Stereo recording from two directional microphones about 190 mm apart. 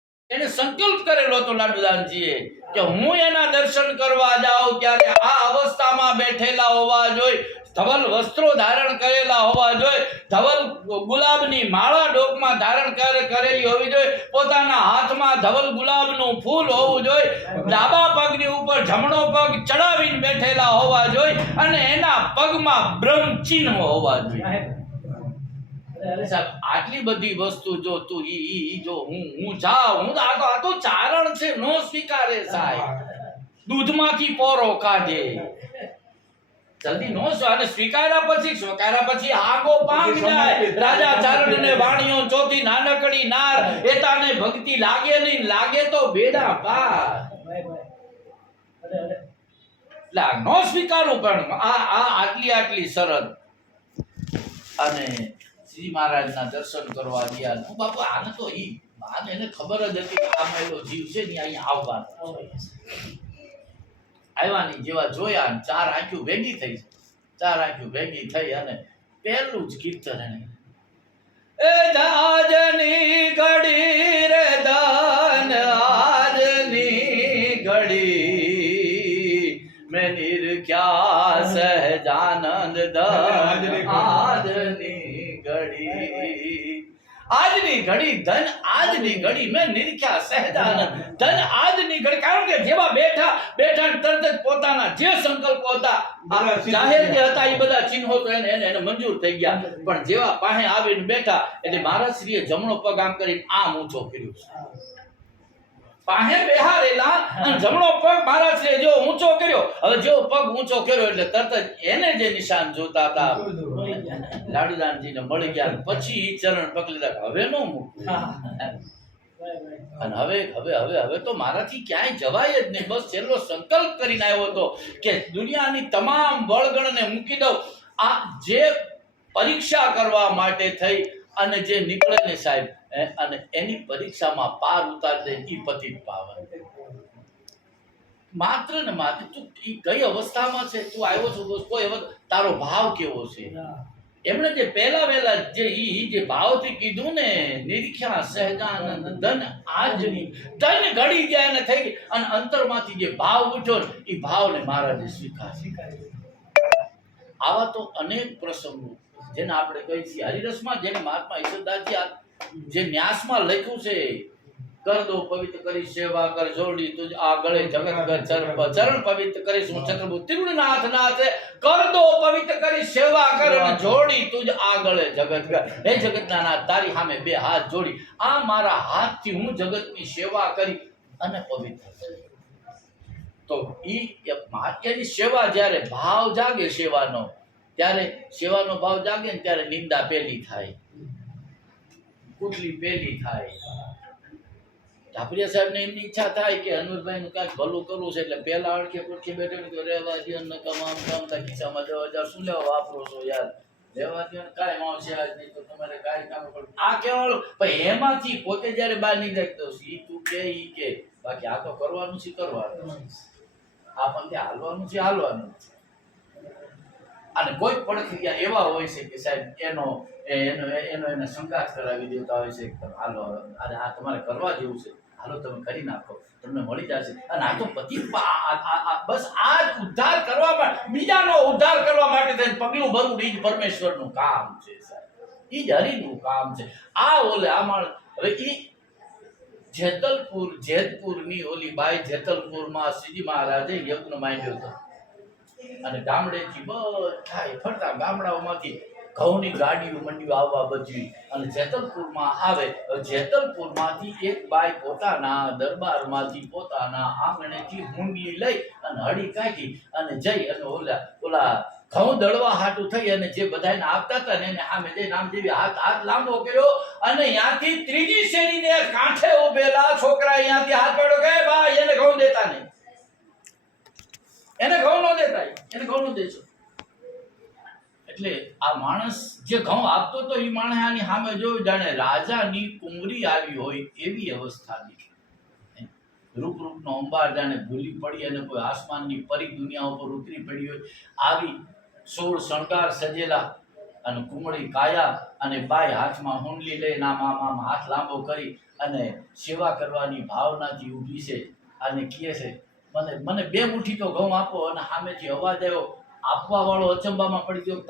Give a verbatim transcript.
એને સંકલ્પ કરેલો હતો લાડુદાનજીએ કે હું એના દર્શન કરવા જાઉં ત્યારે આ અવસ્થામાં બેઠેલા હોવા જોઈએ, ધવલ વસ્ત્રો ધારણ કરેલા હોવા જોઈએ, ધવલ ગુલાબની માળા ડોકમાં ધારણ કરેલી હોવી જોઈએ, પોતાના હાથમાં ધવલ ગુલાબનું ફૂલ હોવું જોઈએ, ડાબા પગની ઉપર જમણો પગ ચડાવીને બેઠેલા હોવા જોઈએ અને એના પગમાં બ્રહ્મચિહ્ન હોવા જોઈએ. સાહેબ આટલી બધી વસ્તુ જો તું ઈ ઈ જો હું હું જાઉં હું આ તો આ તો ચારણ છે, નો સ્વીકારે સાહેબ. દૂધમાંથી પોરો કાઢે જલ્દી નો અને સ્વીકાર્યા પછી સ્વીકાર્યા પછી આગો પાંગ જાય. રાજા ચારણ ને વાણીઓ ચોથી નાનકડી નાર એતાને ભક્તિ લાગે નહીં, લાગે તો બેડા પાર. લા નો સ્વીકારું પણ આ આ આટલી આટલી શરત. અને શ્રી મહારાજના દર્શન કરવા ગયા. હું બાપુ આને તો ઈ આને એને ખબર જ હતી કે આ મેલો જીવ છે ને અહીંયા આવવાનો. આવ્યાની જેવા જોયા ચાર આંખો ભેગી થઈ, ચાર આંખો ભેગી થઈ અને પહેલું જ કીર્તન એને એ આજની ઘડી રે દાન આજની ઘડી મેં નિરખ્યા સહજાનંદ દાન આજની ઘડી આજની ઘડી ધન આજની ઘડી મેં નિરખ્યા સહજાનંદ ધન આજની ઘડી. કારણ કે જેવા બેઠા બેઠા તરત જ પોતાના જે સંકલ્પો હતા જાહેર જે હતા એ બધા ચિહ્નો તો એને એને મંજૂર થઈ ગયા. પણ જેવા પાસે આવીને બેઠા એટલે મહારાજ શ્રીએ જમણો પગ આમ કરીને આમ ઊંચો કર્યો. પાસે બેહારેલા અને જમણો પગ મહારાજ શ્રીએ જો ઊંચો કર્યો. હવે જો પગ ઊંચો કર્યો એટલે તરત જ એને જે નિશાન જોતા હતા લાડુદાનજીને મળી ગયા. પછી ઈ ચરણ પકડી લીધા. હવે નો મૂક અને હવે હવે હવે હવે તો મારાથી ક્યાંય જવાય જ નહીં. બસ છેલ્લો સંકલ્પ કરીને આવ્યો હતો કે દુનિયાની તમામ વળગણને મૂકી દઉં. આ જે પરીક્ષા કરવા માટે થઈ અને જે નીકળે ને સાહેબ અને એની પરીક્ષામાં પાર ઉતારી દે ઈ પતિત પાવન. માત્ર ને માત્ર તું ઈ કઈ અવસ્થામાં છે, તું આવ્યો છો, કોઈ તારો ભાવ કેવો છે. એમણે જે પહેલા વહેલા જે ઈ જે ભાવથી કીધું ને નિરીખ્યા સહજાનંદ ધન આજની ધન ઘડી ગયા ને થઈ ગઈ અને અંતરમાંથી જે ભાવ ઉઠ્યો એ ભાવને મહારાજે સ્વીકાર સ્વીકાર્યો. આવા તો અનેક પ્રસંગો જેને આપણે કહીએ છીએ હરિરસમાં, જેને મહાત્મા ઈશ્વરદાસજી આ જે ન્યાસમાં લખ્યું છે, કર દો પવિત્ર કરી સેવા કર જોડી તુજ આગળ જગત કર ચરણ ચરણ પવિત્ર કરી હું છત્રપતિ ત્રિગુણનાથ નાથ કર દો પવિત્ર કરી સેવા કર જોડી તુજ આગળ જગત કર. હે જગતના નાથ, તારી સામે બે હાથ જોડી આ મારા હાથથી હું જગતની સેવા કરી અને પવિત્ર કરી. તો ઈ મહાત્માની સેવા જ્યારે ભાવ જાગે સેવાનો, ત્યારે સેવાનો ભાવ જાગે ને ત્યારે નિંદા પેલી થાય, કુટલી પેલી થાય. ઢાપરિયા સાહેબ ને એમની ઈચ્છા થાય કે અનુરભાઈ નું કાંઈક ભલું કરવું છે, એટલે પેલા અડખે પડખે બેઠે તો રેવા દે ને કમામ કામતા ખિસ્સામાં દસ હજાર શું લેવા વાપરો છો યાર, રેવા દે ને કાંઈ આવશે આજ નહીં તો તમારે કાંઈ કામ કરું. આ કેવળ ભાઈ એમાંથી પોતે જયારે બહાર નહીં જાય ઈ તું કે ઈ કે, બાકી આ તો કરવાનું છે કરવાનું, આ પણ ત્યાં હાલવાનું છે હાલવાનું. અને કોઈ પડખિયા એવા હોય છે કે સાહેબ એનો એનો એનો એને સંઘાત કરાવી દેતા હોય છે કે હાલો અરે આ તમારે કરવા જેવું છે, હાલો તમે કરી નાખો, તમને મળી જશે. અને આ તો પતિ બસ આ જ ઉદ્ધાર કરવા માટે, બીજાનો ઉદ્ધાર કરવા માટે થઈને પગલું ભરવું એ જ પરમેશ્વરનું કામ છે સાહેબ, એ જ હરિનું કામ છે. આ ઓલે આમાં હવે ઈ જેતલપુર જેતપુરની ઓલી બાઈ જેતલપુરમાં શ્રીજી મહારાજે યજ્ઞ માંડ્યો હતો, અને ગામડેથી બધા ફરતા ગામડાઓમાંથી ઘઉંની ગાડીઓ મંડીઓ આવવા બધી, અને જેતલપુરમાં આવે. જેતલપુરમાંથી એક બાઈ પોતાના દરબારમાંથી પોતાના આંગણેથી હુંડલી લઈ અને હળી કાઢી અને જઈ અને ઓલા ઓલા ઘઉં દળવા હાટું થઈ અને જે બધાને આપતા હતા ને એને સામે જઈને આમ જેવી હાથ હાથ લાંબો કર્યો, અને ત્યાંથી ત્રીજી શેરીને કાંઠે ઉભેલા છોકરા ત્યાંથી હાથ પડ્યો કે ભાઈ એને ઘઉં દેતા નહીં, એને ઘઉં ન દેતા, એને ઘઉં ન દેજો. એટલે આ માણસ જે ઘઉં આપતો તો એ માણસ આની સામે જોયું જાણે રાજાની કુંવરી આવી હોય એવી અવસ્થાની, રૂપ રૂપનો અંબાર જાણે ભૂલી પડી અને કોઈ આસમાનની પરી દુનિયા ઉપર ઉતરી પડી હોય આવી સોળ શણગાર સજેલા અને કુમળી કાયા, અને બાઈ હાથમાં હુંડલી લઈને આમ આમ આમ હાથ લાંબો કરી અને સેવા કરવાની ભાવનાથી ઊભી છે અને કહે છે મને મને બે મુઠ્ઠી તો ઘઉં આપો. અને સામેથી અવાજ આવ્યો, આપવા વાળો અચંબામાં પડી ગયો,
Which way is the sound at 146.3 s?
25° right (ahead or behind).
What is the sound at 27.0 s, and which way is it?
Speech, 25° right (ahead or behind).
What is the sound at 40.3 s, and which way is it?
Speech, 25° right (ahead or behind).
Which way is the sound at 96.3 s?
25° right (ahead or behind).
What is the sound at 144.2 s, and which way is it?
A man's voice, 25° right (ahead or behind).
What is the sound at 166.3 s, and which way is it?
A man's voice, 25° right (ahead or behind).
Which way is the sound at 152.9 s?
25° right (ahead or behind).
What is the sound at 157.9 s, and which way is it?
A man's voice, 25° right (ahead or behind).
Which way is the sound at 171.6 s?
25° right (ahead or behind).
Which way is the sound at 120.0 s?
30° right (ahead or behind).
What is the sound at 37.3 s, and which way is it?
Speech, 20° right (ahead or behind).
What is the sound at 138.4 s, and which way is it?
A man's voice, 25° right (ahead or behind).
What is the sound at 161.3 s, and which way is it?
A man's voice, 25° right (ahead or behind).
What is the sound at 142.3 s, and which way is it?
A man's voice, 25° right (ahead or behind).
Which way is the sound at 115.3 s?
25° right (ahead or behind).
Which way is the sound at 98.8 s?
25° right (ahead or behind).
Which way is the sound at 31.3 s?
25° right (ahead or behind).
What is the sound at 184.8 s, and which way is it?
A man's voice, 25° right (ahead or behind).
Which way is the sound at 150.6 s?
25° right (ahead or behind).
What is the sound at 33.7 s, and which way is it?
Speech, 20° right (ahead or behind).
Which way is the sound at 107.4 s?
25° right (ahead or behind).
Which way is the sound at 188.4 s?
25° right (ahead or behind).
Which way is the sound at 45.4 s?
25° right (ahead or behind).